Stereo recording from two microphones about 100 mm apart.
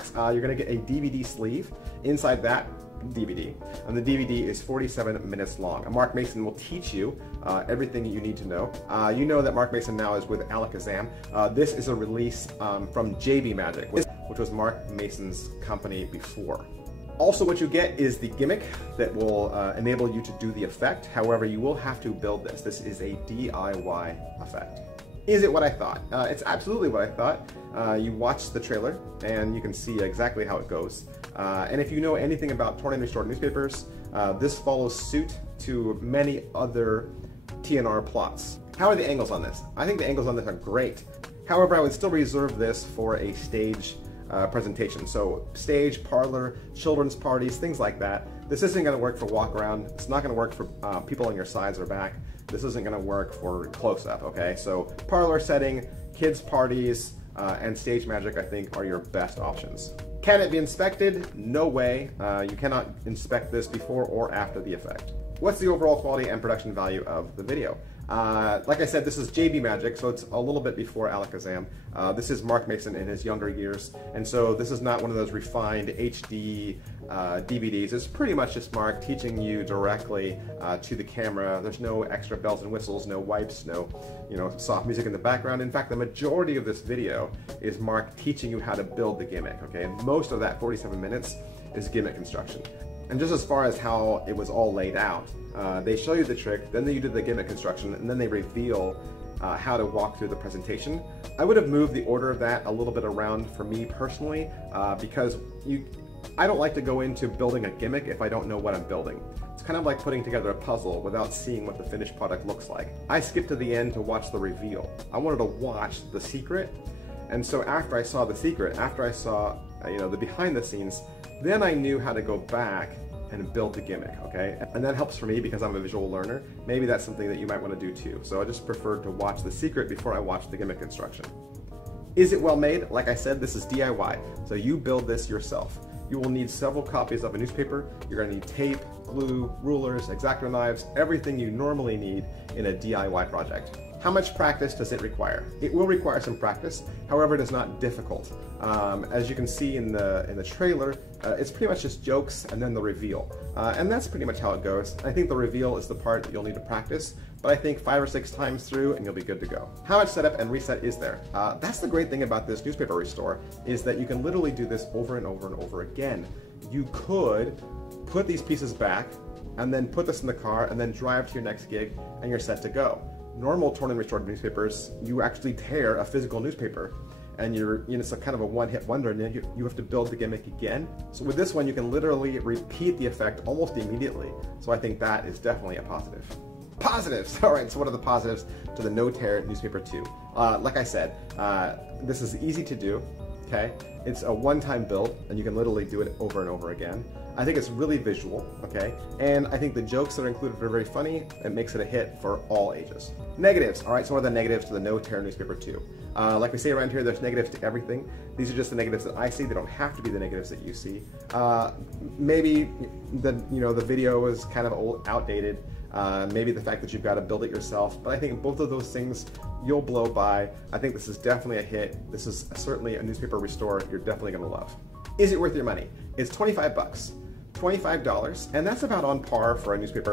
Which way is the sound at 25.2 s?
30° right (ahead or behind).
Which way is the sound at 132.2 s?
25° right (ahead or behind).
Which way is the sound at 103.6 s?
Centre (ahead or behind).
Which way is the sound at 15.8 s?
35° right (ahead or behind).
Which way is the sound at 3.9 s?
30° right (ahead or behind).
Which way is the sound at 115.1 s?
25° right (ahead or behind).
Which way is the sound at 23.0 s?
30° right (ahead or behind).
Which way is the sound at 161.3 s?
35° right (ahead or behind).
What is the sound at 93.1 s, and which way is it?
Speech, 25° right (ahead or behind).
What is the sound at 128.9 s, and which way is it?
Speech, centre (ahead or behind).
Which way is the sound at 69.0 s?
25° right (ahead or behind).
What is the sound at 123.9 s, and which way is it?
Speech, 30° right (ahead or behind).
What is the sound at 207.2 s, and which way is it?
Speech, 30° right (ahead or behind).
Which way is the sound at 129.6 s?
20° right (ahead or behind).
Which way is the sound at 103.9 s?
20° right (ahead or behind).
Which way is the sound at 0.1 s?
30° right (ahead or behind).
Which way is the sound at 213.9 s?
35° right (ahead or behind).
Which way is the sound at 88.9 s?
20° right (ahead or behind).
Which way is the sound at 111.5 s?
35° right (ahead or behind).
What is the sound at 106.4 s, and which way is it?
Speech, 20° right (ahead or behind).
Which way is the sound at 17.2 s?
20° right (ahead or behind).